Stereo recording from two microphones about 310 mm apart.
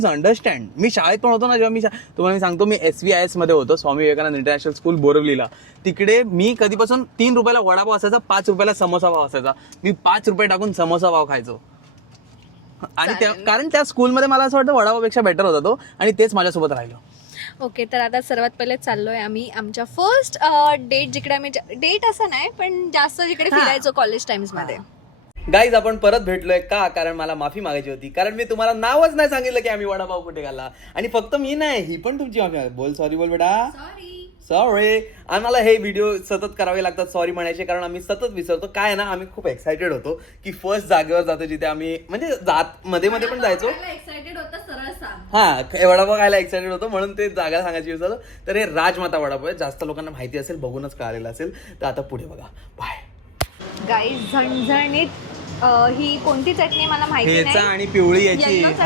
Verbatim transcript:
Understand. मी शाळेत पण होतो ना, जेव्हा मी तुम्हाला सांगतो, मी एस व्ही आय एस मध्ये होतो, स्वामी विवेकानंद इंटरनॅशनल स्कूल बोरवलीला. तिकडे मी कधीपासून तीन रुपयाला वडापाव असायचा, पाच रुपयाला समोसा पाव असायचा. मी पाच रुपये टाकून समोसा पाव खायचो. आणि त्या कारण त्या स्कूलमध्ये मला असं वाटतं वडापावपेक्षा बेटर होता तो, आणि तेच माझ्यासोबत राहिलं. ओके, तर आता सर्वात पहिले चाललोय आम्ही आमच्या फर्स्ट डेट, जिकडे आम्ही डेट असं नाही पण जास्त जिकडे फिरायचो कॉलेज टाइम्स मध्ये. गाईज, आपण परत भेटलोय का? कारण मला माफी मागायची होती, कारण मी तुम्हाला नावच नाही सांगितलं की आम्ही वडापाव कुठे घाला. आणि फक्त मी नाही, ही पण तुमची माफी. बोल सॉरी, बोल बेटा सॉरी. आम्हाला हे व्हिडिओ सतत करावे लागतात सॉरी म्हणायचे, कारण आम्ही सतत विसरतो. काय ना, आम्ही खूप एक्सायटेड होतो की फर्स्ट जागेवर जातो जिथे आम्ही म्हणजे जात मध्ये मध्ये पण जायचो. एक्सायटेड होता सरळ सांग. हा, वडापाव खायला एक्सायटेड होतो, म्हणून ते जागा सांगायची विसरलो. तर हे राजमाता वडापाव आहे, जास्त लोकांना माहिती असेल, बघूनच कळालेलं असेल. तर आता पुढे बघा. बाय. गाईज, झणझणीत ही कोणती चटणी मला माहिती नाही, आणि पिवळी याची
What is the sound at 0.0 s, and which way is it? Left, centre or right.
Speech, right.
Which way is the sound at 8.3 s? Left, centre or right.
Centre.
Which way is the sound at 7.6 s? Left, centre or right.
Right.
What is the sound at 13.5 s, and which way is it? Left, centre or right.
Speech, centre.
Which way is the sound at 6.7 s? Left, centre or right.
Right.